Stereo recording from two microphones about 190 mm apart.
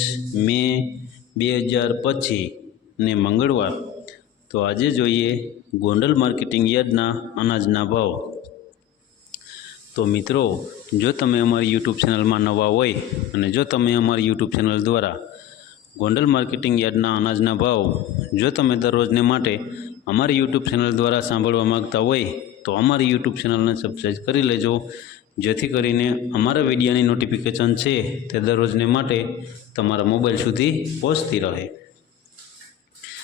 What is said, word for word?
મે બે હજાર પચીસ ને મંગળવાર। તો આજે જોઈએ ગોંડલ માર્કેટિંગ યાર્ડના અનાજના ભાવ। તો મિત્રો, જો તમે અમારી યુટ્યુબ ચેનલમાં નવા હોય અને જો તમે અમારી યુટ્યુબ ચેનલ દ્વારા ગોંડલ માર્કેટિંગ યાર્ડના અનાજના ભાવ જો તમે દરરોજને માટે અમારી યુટ્યુબ ચેનલ દ્વારા સાંભળવા માગતા હોય તો અમારી યુટ્યુબ ચેનલને સબસ્ક્રાઈબ કરી લેજો, જેથી કરીને અમારા વિડીયોની નોટિફિકેશન છે તે દરરોજને માટે તમારા મોબાઈલ સુધી પહોંચતી રહે।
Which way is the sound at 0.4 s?
60° left (ahead or behind).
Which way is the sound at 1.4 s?
75° left (ahead or behind).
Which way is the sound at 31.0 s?
70° left (ahead or behind).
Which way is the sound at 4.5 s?
75° left (ahead or behind).